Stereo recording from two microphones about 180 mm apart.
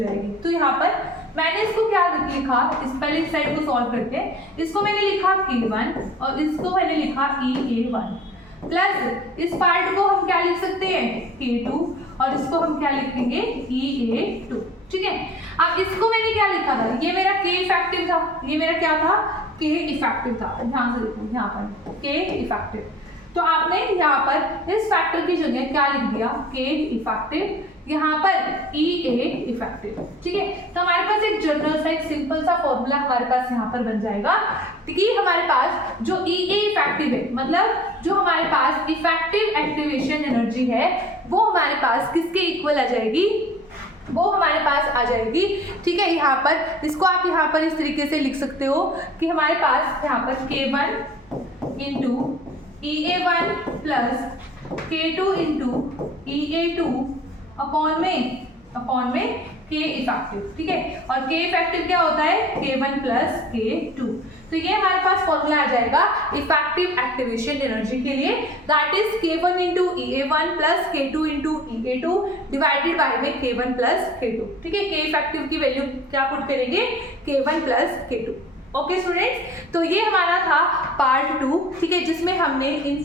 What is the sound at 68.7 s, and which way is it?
A woman's voice, 25° right (ahead or behind).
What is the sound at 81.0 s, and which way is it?
A woman's voice, 10° left (ahead or behind).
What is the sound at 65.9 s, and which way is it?
A woman's voice, 15° right (ahead or behind).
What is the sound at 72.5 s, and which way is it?
A woman's voice, 20° right (ahead or behind).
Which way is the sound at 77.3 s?
15° right (ahead or behind).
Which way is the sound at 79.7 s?
10° right (ahead or behind).